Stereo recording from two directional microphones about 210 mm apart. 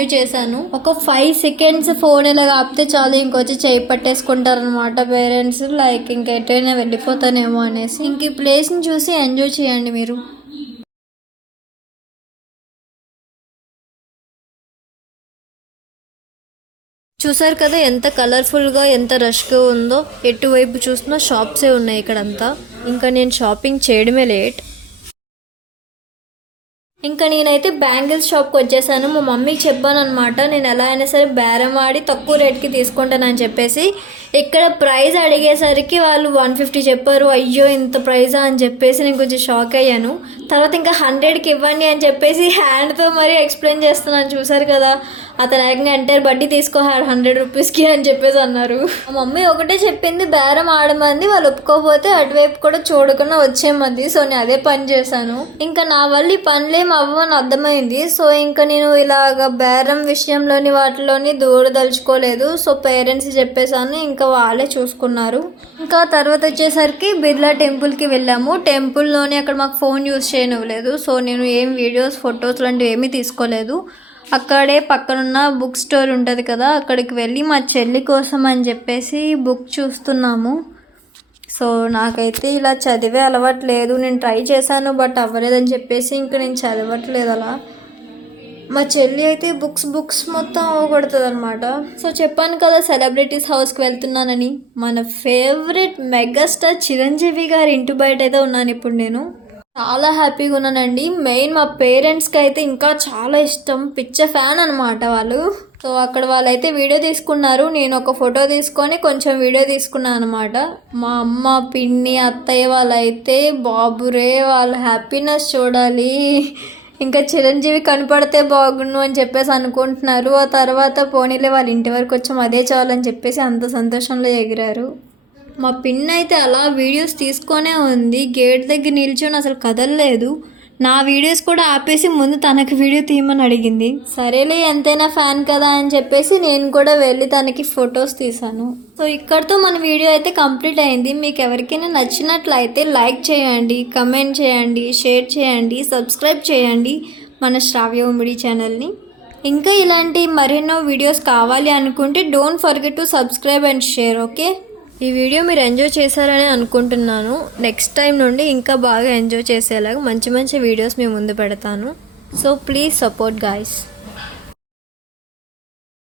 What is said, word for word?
చేశాను. ఒక five seconds phone ఇలా కాపితే చాలు ఇంకొచ్చి చేయి పట్టేసుకుంటారు అనమాట పేరెంట్స్. లైక్ ఇంకా ఎటైనా వెళ్ళిపోతానేమో అనేసి. ఇంక ఈ ప్లేస్ని చూసి ఎంజాయ్ చేయండి మీరు. చూసారు కదా ఎంత కలర్ఫుల్గా ఎంత రష్గా ఉందో. ఎటువైపు చూసినా షాప్సే ఉన్నాయి ఇక్కడంతా. ఇంకా నేను షాపింగ్ చేయడమే లేట్. ఇంకా నేనైతే బ్యాంగిల్స్ షాప్కి వచ్చేసాను. మా మమ్మీకి చెప్పాను అనమాట నేను ఎలా అయినా సరే బేరం ఆడి తక్కువ రేట్కి తీసుకుంటానని చెప్పేసి. ఇక్కడ ప్రైస్ అడిగేసరికి వాళ్ళు వన్ ఫిఫ్టీ చెప్పారు. అయ్యో ఇంత ప్రైజా అని చెప్పేసి నేను కొంచెం షాక్ అయ్యాను. తర్వాత ఇంకా హండ్రెడ్కి ఇవ్వండి అని చెప్పేసి హ్యాండ్తో మరీ ఎక్స్ప్లెయిన్ చేస్తున్నాను. చూసారు కదా అతను ఏకంగా ఎంటైర్ బడ్డీ తీసుకోవాలి హండ్రెడ్ రూపీస్కి అని చెప్పేసి అన్నారు. మా మమ్మీ ఒకటే చెప్పింది బేరం ఆడమంది, వాళ్ళు ఒప్పుకోకపోతే అటువైపు కూడా చూడకుండా వచ్చేమంది. సో నేను అదే పని చేశాను. ఇంకా నా వల్ల ఈ పనులేం అవ్వని అర్థమైంది. సో ఇంకా నేను ఇలాగ బేరం విషయంలోని వాటిలోని దూరదలుచుకోలేదు. సో పేరెంట్స్ చెప్పేసాను, ఇంకా వాళ్ళే చూసుకున్నారు. ఇంకా తర్వాత వచ్చేసరికి బిర్లా టెంపుల్కి వెళ్ళాము. టెంపుల్లోని అక్కడ మాకు ఫోన్ యూజ్ చేయనివ్వలేదు. సో నేను ఏం వీడియోస్ ఫొటోస్ లాంటివి ఏమీ తీసుకోలేదు. అక్కడే పక్కనున్న బుక్ స్టోర్ ఉంటుంది కదా అక్కడికి వెళ్ళి మా చెల్లి కోసం అని చెప్పేసి బుక్ చూస్తున్నాము. సో నాకైతే ఇలా చదివే అలవాట్లేదు. నేను ట్రై చేశాను బట్ అవ్వలేదని చెప్పేసి ఇంకా నేను చదవట్లేదు అలా. మా చెల్లి అయితే బుక్స్ బుక్స్ మొత్తం అవ్వకూడుతుంది అనమాట. సో చెప్పాను కదా సెలబ్రిటీస్ హౌస్కి వెళ్తున్నానని. మన ఫేవరెట్ మెగాస్టార్ చిరంజీవి గారి ఇంటి బయట అయితే ఉన్నాను ఇప్పుడు నేను. చాలా హ్యాపీగా ఉన్నానండి. మెయిన్ మా పేరెంట్స్కి అయితే ఇంకా చాలా ఇష్టం, పిచ్చ ఫ్యాన్ అనమాట వాళ్ళు. సో అక్కడ వాళ్ళైతే వీడియో తీసుకున్నారు. నేను ఒక ఫోటో తీసుకొని కొంచెం వీడియో తీసుకున్నాను అనమాట. మా అమ్మ పిన్ని అత్తయ్య వాళ్ళైతే బాబురే వాళ్ళ హ్యాపీనెస్ చూడాలి, ఇంకా చిరంజీవి కనపడితే బాగుండు అని చెప్పేసి అనుకుంటున్నారు. ఆ తర్వాత పోనీలే వాళ్ళ ఇంటి వరకు వచ్చాం అదే చాలని చెప్పేసి అంత సంతోషంలో ఎగిరారు. మా పిన్ అయితే అలా వీడియోస్ తీసుకొనే ఉంది. గేట్ దగ్గర నిల్చొని అసలు కదలలేదు. నా వీడియోస్ కూడా ఆపేసి ముందు తనకి వీడియో తీయమని అడిగింది. సరేలే ఎంతైనా ఫ్యాన్ కదా అని చెప్పేసి నేను కూడా వెళ్ళి తనకి ఫొటోస్ తీసాను. సో ఇక్కడితో మన వీడియో అయితే కంప్లీట్ అయింది. మీకు ఎవరికైనా నచ్చినట్లయితే లైక్ చేయండి, కమెంట్ చేయండి, షేర్ చేయండి, సబ్స్క్రైబ్ చేయండి మన శ్రావ్య ఉమ్మడి ఛానల్ని. ఇంకా ఇలాంటి మరెన్నో వీడియోస్ కావాలి అనుకుంటే don't forget to subscribe and share. Okay, ఈ వీడియో మీరు ఎంజాయ్ చేశారని అనుకుంటున్నాను. నెక్స్ట్ టైం నుండి ఇంకా బాగా ఎంజాయ్ చేసేలాగా మంచి మంచి వీడియోస్ మీ ముందు పెడతాను. So please support guys.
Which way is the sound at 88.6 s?
20° right (ahead or behind).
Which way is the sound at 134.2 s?
25° right (ahead or behind).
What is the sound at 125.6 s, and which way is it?
A woman's voice, 35° right (ahead or behind).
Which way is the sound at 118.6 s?
15° right (ahead or behind).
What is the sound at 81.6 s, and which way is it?
A woman's voice, 5° right (ahead or behind).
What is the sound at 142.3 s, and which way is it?
A child's voice, 25° right (ahead or behind).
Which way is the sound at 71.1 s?
Centre (ahead or behind).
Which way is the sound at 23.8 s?
35° right (ahead or behind).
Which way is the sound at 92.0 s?
25° right (ahead or behind).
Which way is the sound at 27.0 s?
30° right (ahead or behind).